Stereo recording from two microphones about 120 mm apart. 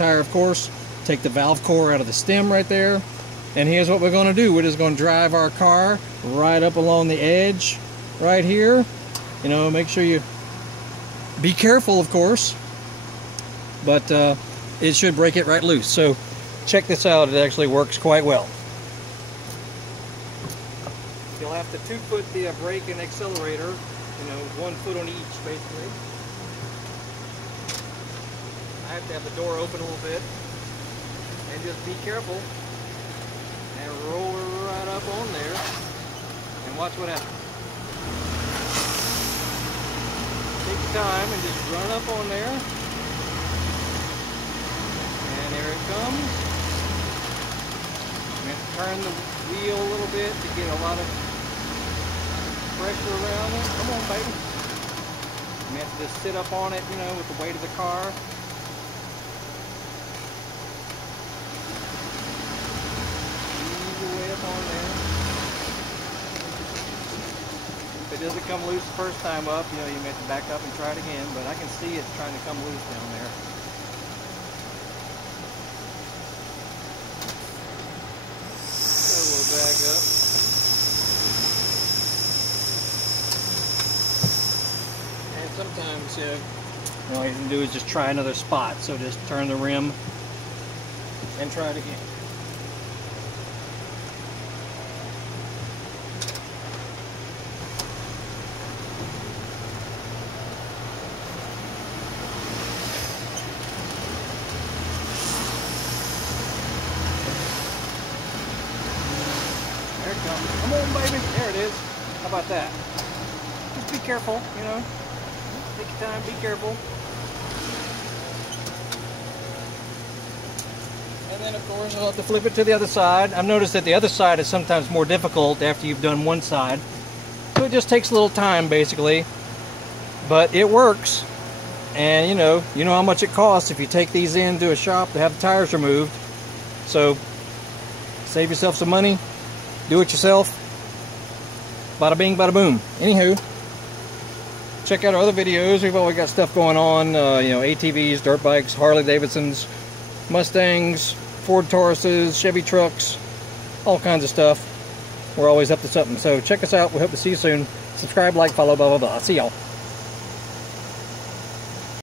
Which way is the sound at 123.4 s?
5° right (ahead or behind).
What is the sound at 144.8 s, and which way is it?
Speech, 5° right (ahead or behind).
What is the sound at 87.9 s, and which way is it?
Speech, 10° right (ahead or behind).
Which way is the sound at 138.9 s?
25° right (ahead or behind).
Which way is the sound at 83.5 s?
65° right (ahead or behind).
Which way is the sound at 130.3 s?
10° right (ahead or behind).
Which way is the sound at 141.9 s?
15° right (ahead or behind).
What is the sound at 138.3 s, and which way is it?
Speech, 25° right (ahead or behind).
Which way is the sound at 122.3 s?
20° right (ahead or behind).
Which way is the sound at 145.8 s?
15° left (ahead or behind).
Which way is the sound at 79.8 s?
60° right (ahead or behind).